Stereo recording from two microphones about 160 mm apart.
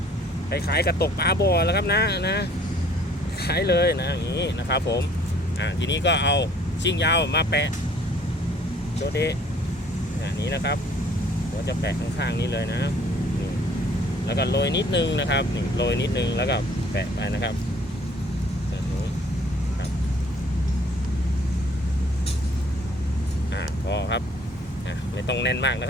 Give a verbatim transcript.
คล้ายๆกับตกปลาบ่อแล้วครับนะนะคล้ายเลยนะอย่างนี้นะครับผมอ่าทีนี้ก็เอาชิ่งยาวมาแปะโชเดะอย่างนี้นะครับเราจะแปะข้างๆนี้เลยนะแล้วก็โรยนิดนึงนะครับนี่โรยนิดนึงแล้วก็แปะไปนะครับแบบนี้ครับอ่าพอครับอ่าไม่ต้องแน่นมากนะครับ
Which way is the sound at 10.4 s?
90° left.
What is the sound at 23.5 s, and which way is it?
Music, 90° left.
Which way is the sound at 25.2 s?
90° left.